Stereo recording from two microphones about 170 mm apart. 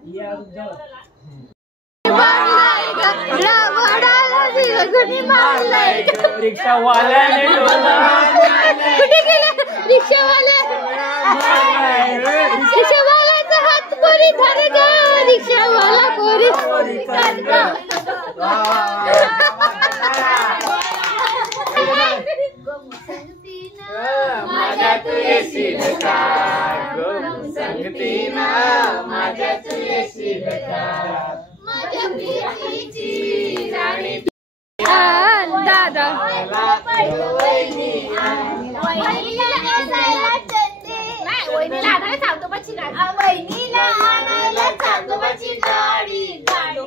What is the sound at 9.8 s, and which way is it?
A child's voice, 30° left (ahead or behind).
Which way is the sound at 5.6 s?
15° left (ahead or behind).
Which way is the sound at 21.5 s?
5° left (ahead or behind).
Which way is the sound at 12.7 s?
25° left (ahead or behind).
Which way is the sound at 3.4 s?
15° left (ahead or behind).